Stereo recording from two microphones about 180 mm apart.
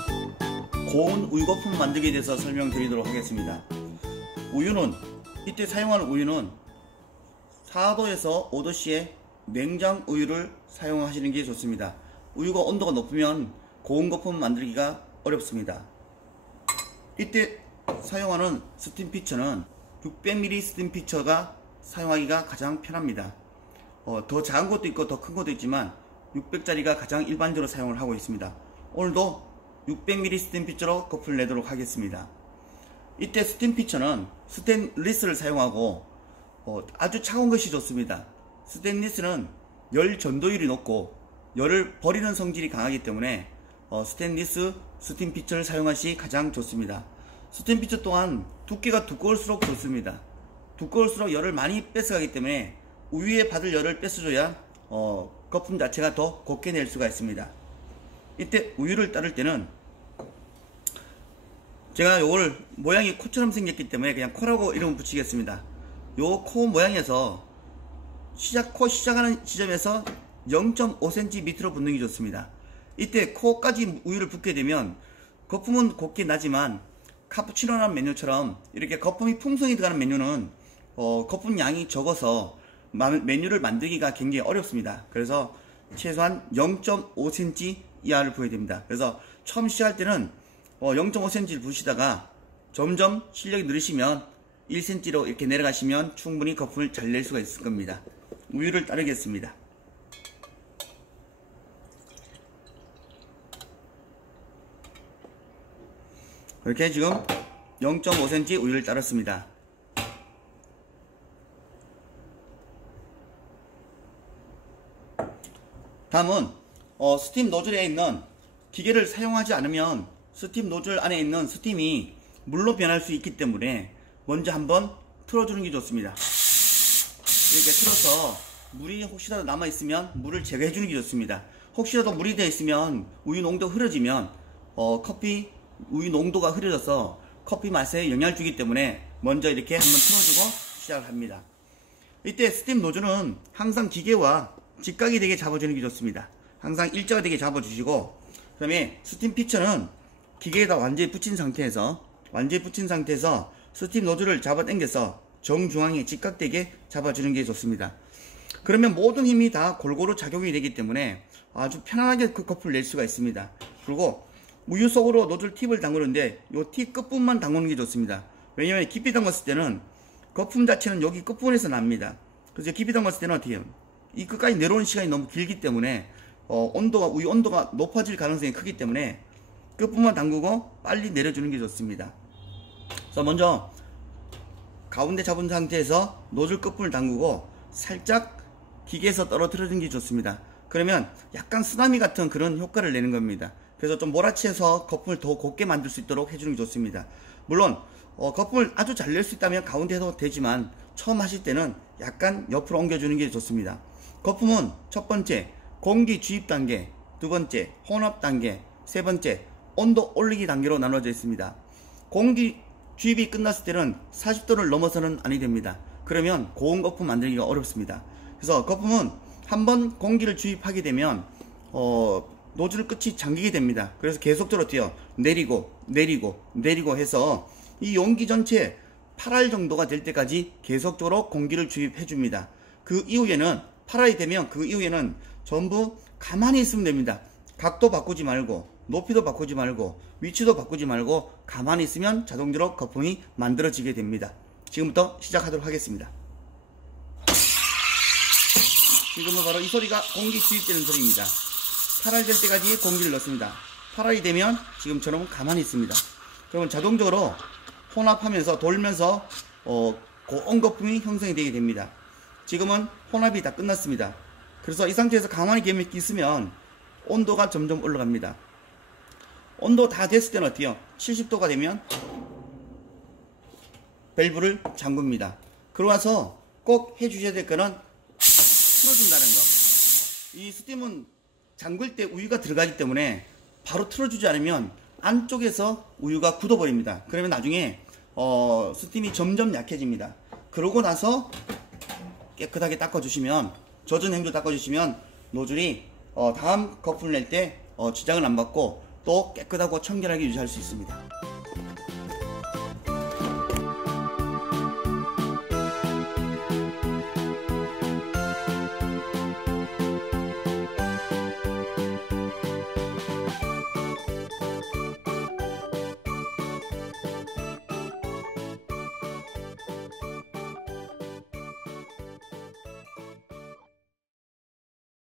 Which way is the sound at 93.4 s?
60° right (ahead or behind).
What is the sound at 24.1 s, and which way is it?
A man's voice, 60° right (ahead or behind).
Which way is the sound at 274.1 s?
45° right (ahead or behind).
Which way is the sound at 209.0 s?
55° right (ahead or behind).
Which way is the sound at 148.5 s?
45° right (ahead or behind).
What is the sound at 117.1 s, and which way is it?
Speech, 40° right (ahead or behind).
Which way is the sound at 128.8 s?
55° right (ahead or behind).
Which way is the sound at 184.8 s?
55° right (ahead or behind).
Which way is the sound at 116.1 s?
55° right (ahead or behind).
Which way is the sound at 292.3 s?
40° right (ahead or behind).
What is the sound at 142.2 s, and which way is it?
Speech, 55° right (ahead or behind).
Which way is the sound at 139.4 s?
55° right (ahead or behind).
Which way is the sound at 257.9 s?
50° right (ahead or behind).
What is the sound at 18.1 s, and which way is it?
Speech, 60° right (ahead or behind).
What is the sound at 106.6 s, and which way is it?
Speech, 50° right (ahead or behind).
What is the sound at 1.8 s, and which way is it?
Speech, 60° right (ahead or behind).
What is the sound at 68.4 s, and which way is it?
A man's voice, 60° right (ahead or behind).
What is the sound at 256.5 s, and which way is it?
Speech, 45° right (ahead or behind).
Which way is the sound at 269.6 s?
45° right (ahead or behind).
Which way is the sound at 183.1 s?
55° right (ahead or behind).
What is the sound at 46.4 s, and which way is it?
A man's voice, 55° right (ahead or behind).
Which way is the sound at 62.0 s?
60° right (ahead or behind).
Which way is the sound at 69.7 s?
60° right (ahead or behind).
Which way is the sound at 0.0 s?
Centre (ahead or behind).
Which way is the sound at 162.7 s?
60° right (ahead or behind).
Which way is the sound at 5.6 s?
55° right (ahead or behind).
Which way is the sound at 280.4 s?
50° right (ahead or behind).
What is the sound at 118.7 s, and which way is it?
A man's voice, 55° right (ahead or behind).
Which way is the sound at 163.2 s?
50° right (ahead or behind).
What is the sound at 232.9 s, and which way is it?
Speech, 50° right (ahead or behind).